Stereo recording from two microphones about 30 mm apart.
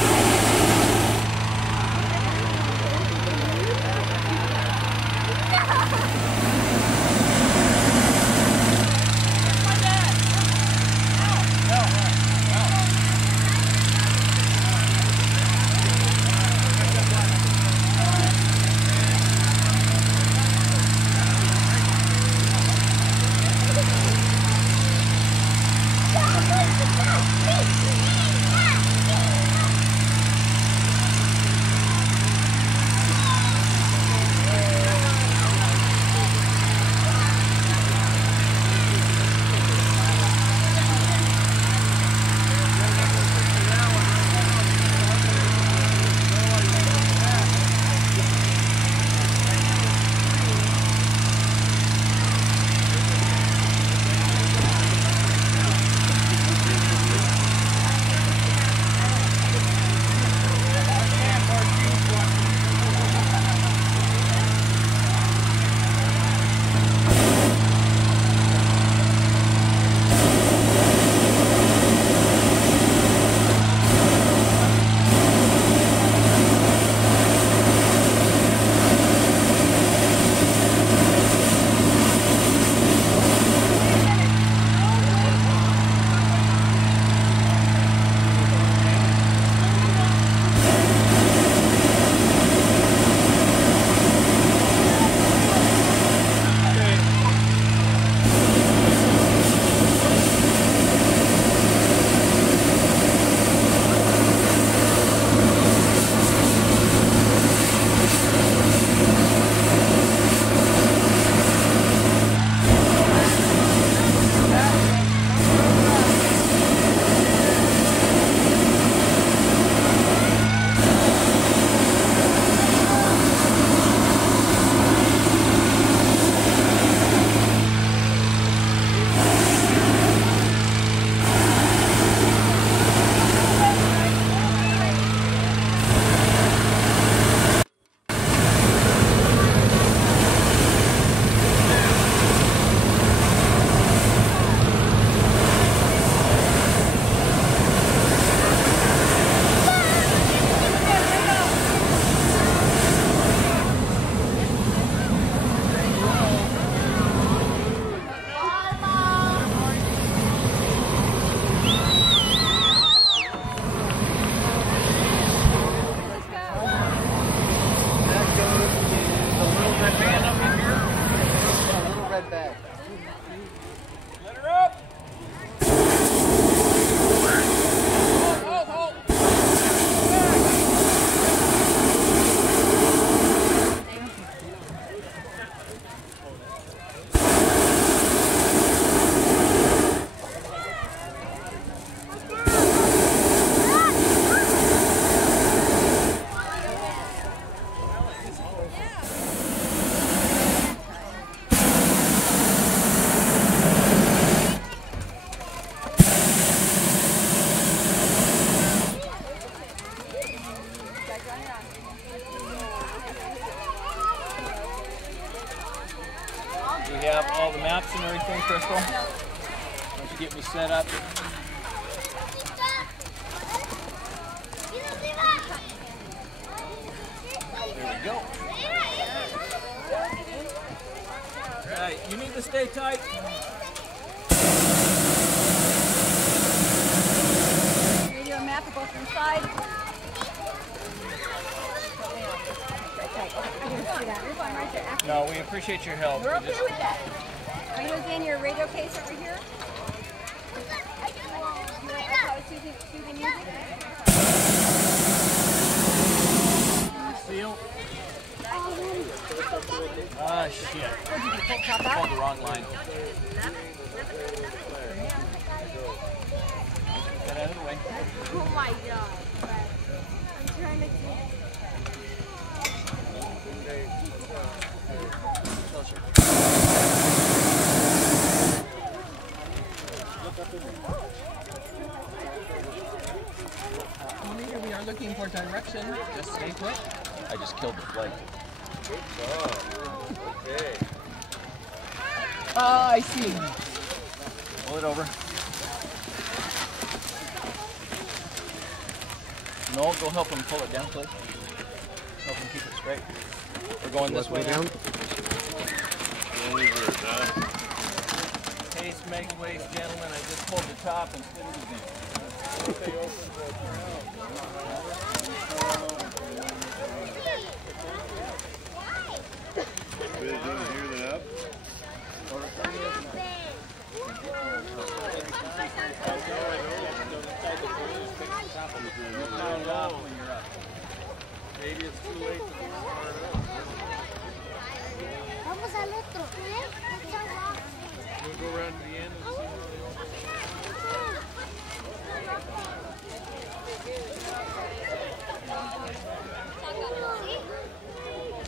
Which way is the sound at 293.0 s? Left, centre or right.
Right.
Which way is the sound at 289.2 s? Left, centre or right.
Centre.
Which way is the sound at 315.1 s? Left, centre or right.
Centre.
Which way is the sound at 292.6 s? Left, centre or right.
Centre.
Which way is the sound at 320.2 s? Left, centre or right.
Right.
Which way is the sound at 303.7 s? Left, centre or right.
Right.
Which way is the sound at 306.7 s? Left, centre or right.
Right.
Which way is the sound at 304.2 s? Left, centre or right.
Right.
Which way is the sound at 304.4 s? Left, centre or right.
Right.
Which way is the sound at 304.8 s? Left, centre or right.
Right.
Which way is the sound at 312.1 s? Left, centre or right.
Centre.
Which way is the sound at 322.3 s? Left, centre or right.
Right.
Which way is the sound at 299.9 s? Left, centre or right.
Right.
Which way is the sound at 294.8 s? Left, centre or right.
Centre.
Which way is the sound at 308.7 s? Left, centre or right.
Centre.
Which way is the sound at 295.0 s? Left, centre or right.
Right.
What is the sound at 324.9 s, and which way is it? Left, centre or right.
Fowl, right.